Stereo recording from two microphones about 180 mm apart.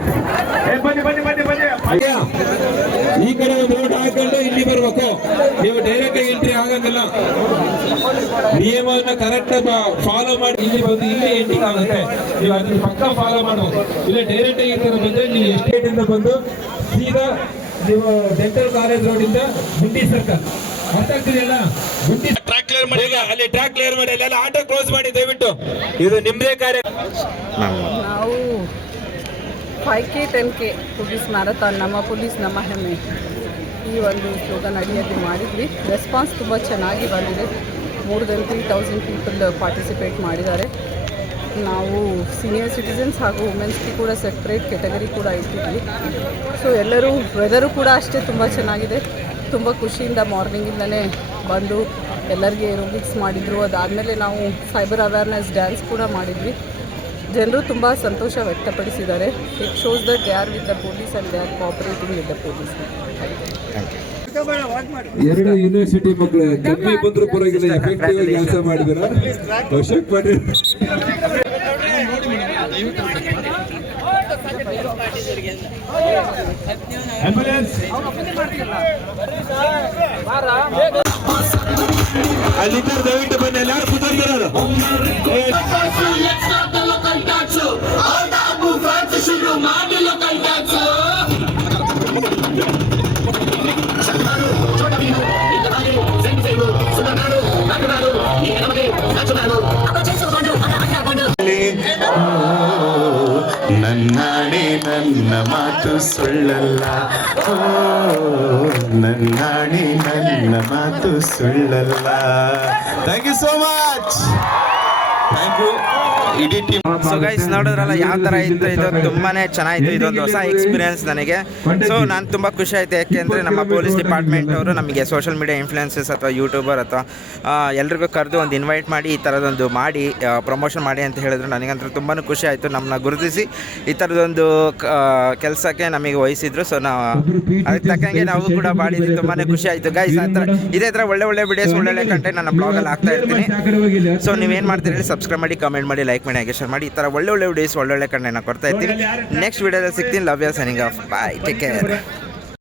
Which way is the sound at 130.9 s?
Centre (ahead or behind).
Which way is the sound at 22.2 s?
65° left (ahead or behind).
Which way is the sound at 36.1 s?
25° left (ahead or behind).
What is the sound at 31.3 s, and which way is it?
Speech, 20° left (ahead or behind).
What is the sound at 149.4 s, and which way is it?
Speech, centre (ahead or behind).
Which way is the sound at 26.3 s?
10° left (ahead or behind).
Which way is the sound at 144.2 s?
Centre (ahead or behind).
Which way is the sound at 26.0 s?
20° left (ahead or behind).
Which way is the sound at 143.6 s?
20° right (ahead or behind).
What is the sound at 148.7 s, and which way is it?
A man's voice, 15° right (ahead or behind).